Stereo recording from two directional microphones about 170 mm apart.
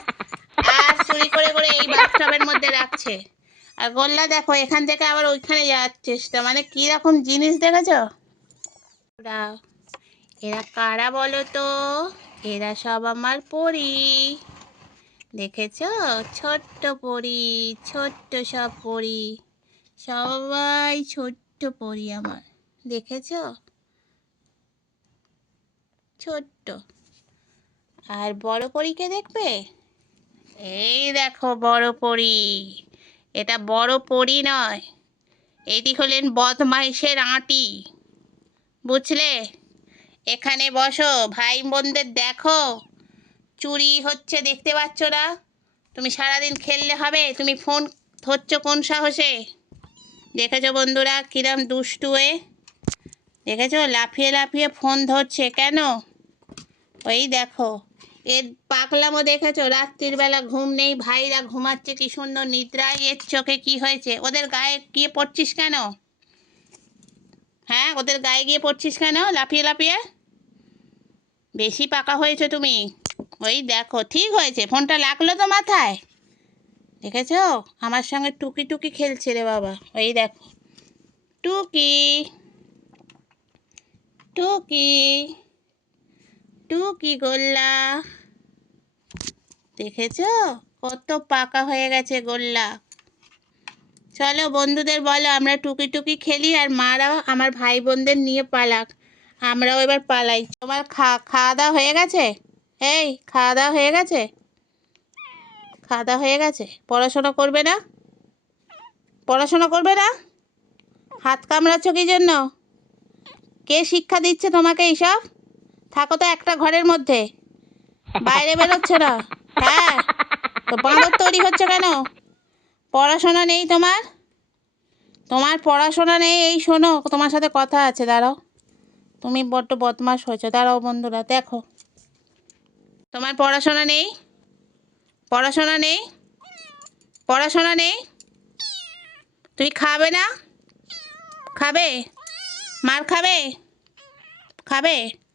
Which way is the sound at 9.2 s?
10° left (ahead or behind).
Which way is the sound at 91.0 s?
10° right (ahead or behind).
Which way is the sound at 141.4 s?
10° right (ahead or behind).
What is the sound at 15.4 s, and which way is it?
A woman's voice, 10° left (ahead or behind).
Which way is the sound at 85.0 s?
60° left (ahead or behind).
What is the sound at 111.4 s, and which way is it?
Speech, centre (ahead or behind).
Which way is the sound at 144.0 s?
25° right (ahead or behind).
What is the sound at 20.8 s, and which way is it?
Speech, 20° left (ahead or behind).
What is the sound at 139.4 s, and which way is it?
A woman's voice, 5° right (ahead or behind).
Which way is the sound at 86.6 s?
10° left (ahead or behind).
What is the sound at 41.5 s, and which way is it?
A woman's voice, 5° left (ahead or behind).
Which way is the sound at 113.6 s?
Centre (ahead or behind).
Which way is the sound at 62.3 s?
15° left (ahead or behind).